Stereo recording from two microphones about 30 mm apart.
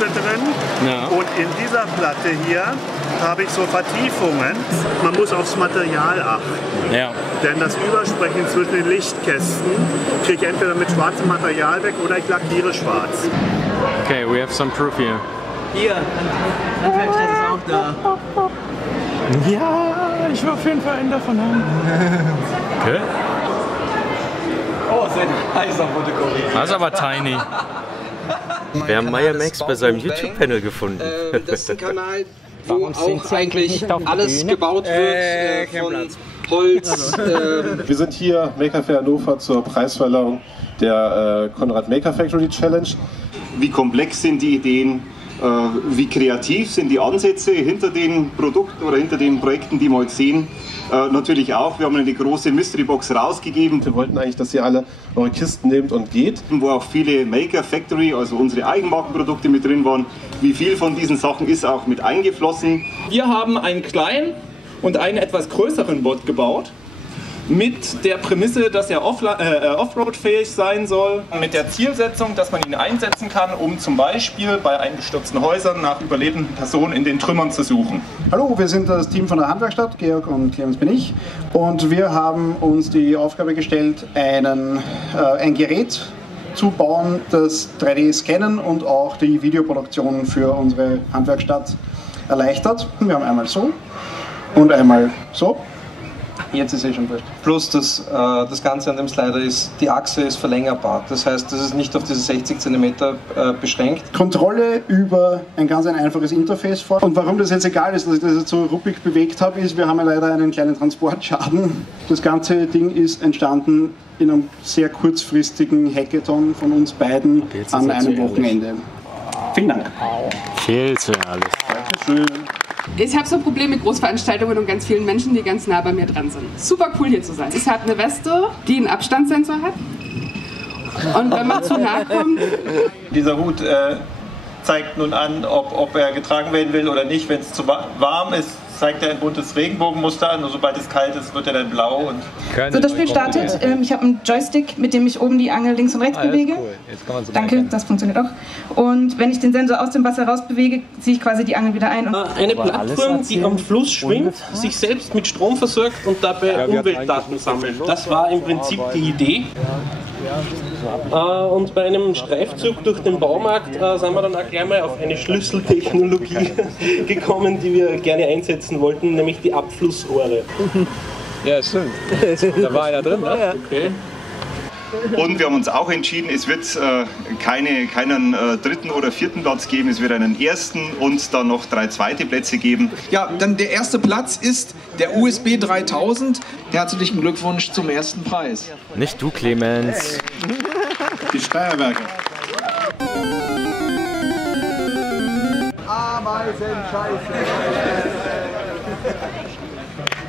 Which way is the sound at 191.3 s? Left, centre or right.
Centre.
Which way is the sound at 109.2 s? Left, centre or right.
Centre.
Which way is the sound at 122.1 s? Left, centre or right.
Right.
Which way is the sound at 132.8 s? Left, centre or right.
Centre.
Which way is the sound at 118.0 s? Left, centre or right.
Centre.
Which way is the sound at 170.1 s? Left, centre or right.
Centre.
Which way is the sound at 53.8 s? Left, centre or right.
Centre.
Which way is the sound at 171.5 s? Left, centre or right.
Centre.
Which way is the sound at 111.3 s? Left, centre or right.
Centre.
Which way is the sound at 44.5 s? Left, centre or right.
Centre.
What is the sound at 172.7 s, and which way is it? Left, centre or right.
Speech, centre.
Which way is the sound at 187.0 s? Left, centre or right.
Left.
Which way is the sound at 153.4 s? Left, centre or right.
Right.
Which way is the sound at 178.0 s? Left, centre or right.
Centre.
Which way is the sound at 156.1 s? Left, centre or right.
Centre.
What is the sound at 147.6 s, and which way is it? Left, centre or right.
A man's voice, centre.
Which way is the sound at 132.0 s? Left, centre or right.
Right.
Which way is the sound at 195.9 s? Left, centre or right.
Left.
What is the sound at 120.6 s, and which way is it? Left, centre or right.
Speech, centre.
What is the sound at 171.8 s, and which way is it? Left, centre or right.
Speech, centre.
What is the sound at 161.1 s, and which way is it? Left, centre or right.
A man's voice, right.